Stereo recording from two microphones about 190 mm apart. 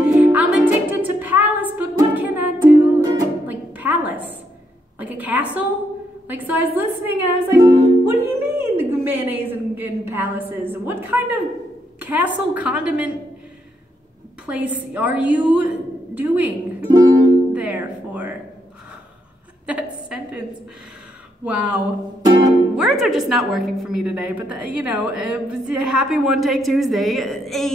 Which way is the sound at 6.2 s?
10° right (ahead or behind).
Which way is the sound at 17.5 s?
5° right (ahead or behind).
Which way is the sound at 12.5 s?
5° right (ahead or behind).